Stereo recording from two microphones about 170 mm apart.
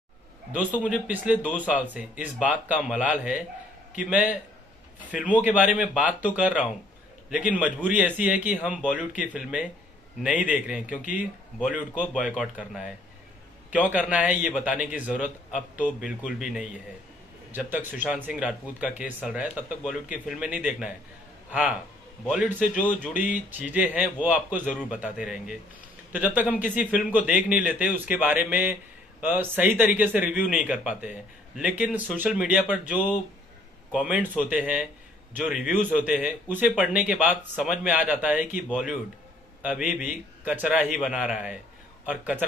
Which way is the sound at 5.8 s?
10° right (ahead or behind).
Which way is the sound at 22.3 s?
5° right (ahead or behind).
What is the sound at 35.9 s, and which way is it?
A man's voice, 5° right (ahead or behind).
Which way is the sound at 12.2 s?
5° right (ahead or behind).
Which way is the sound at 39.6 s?
10° right (ahead or behind).